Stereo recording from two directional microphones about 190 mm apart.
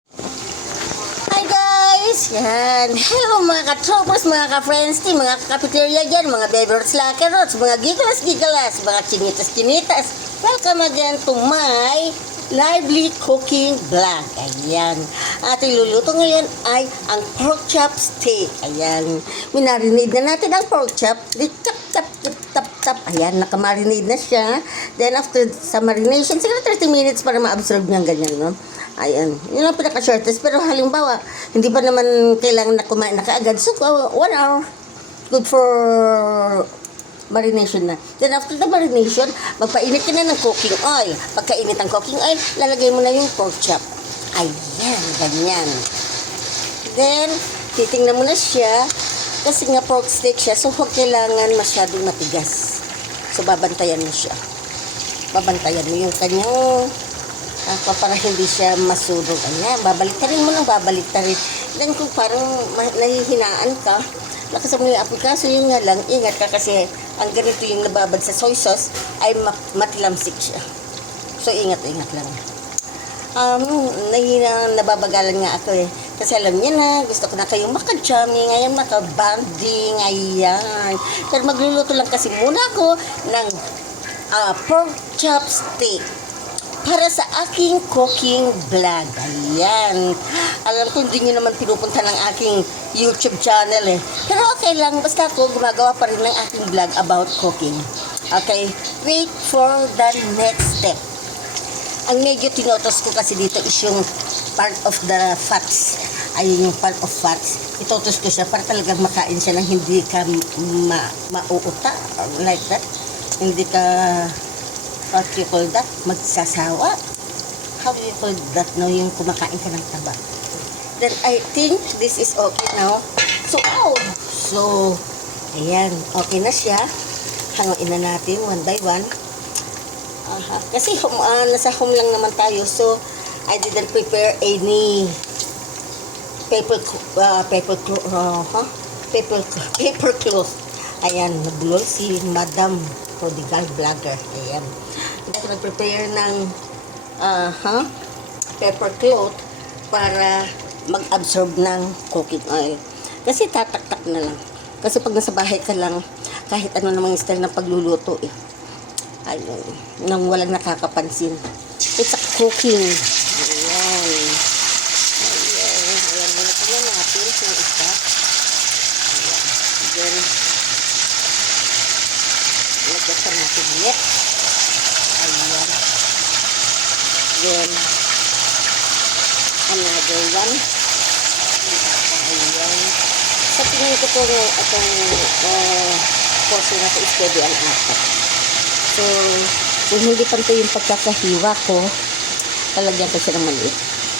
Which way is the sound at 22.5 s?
25° left (ahead or behind).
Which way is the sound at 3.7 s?
25° left (ahead or behind).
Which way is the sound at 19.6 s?
20° left (ahead or behind).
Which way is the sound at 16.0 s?
25° left (ahead or behind).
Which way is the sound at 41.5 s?
20° left (ahead or behind).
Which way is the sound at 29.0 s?
25° left (ahead or behind).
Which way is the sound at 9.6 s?
25° left (ahead or behind).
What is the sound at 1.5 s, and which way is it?
Child singing, 20° left (ahead or behind).